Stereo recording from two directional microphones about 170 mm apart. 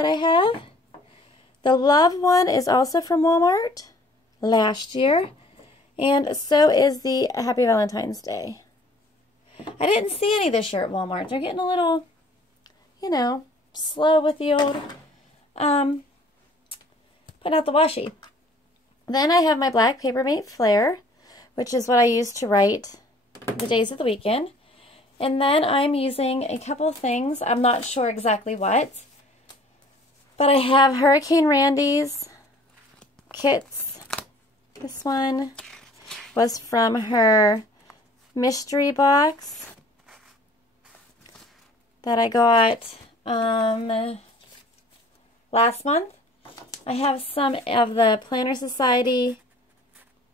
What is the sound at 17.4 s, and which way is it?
A woman's voice, 30° left (ahead or behind).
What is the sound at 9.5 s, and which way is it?
A woman's voice, 30° left (ahead or behind).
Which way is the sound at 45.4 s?
40° left (ahead or behind).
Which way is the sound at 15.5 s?
40° left (ahead or behind).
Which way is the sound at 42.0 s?
25° left (ahead or behind).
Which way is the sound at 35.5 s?
Centre (ahead or behind).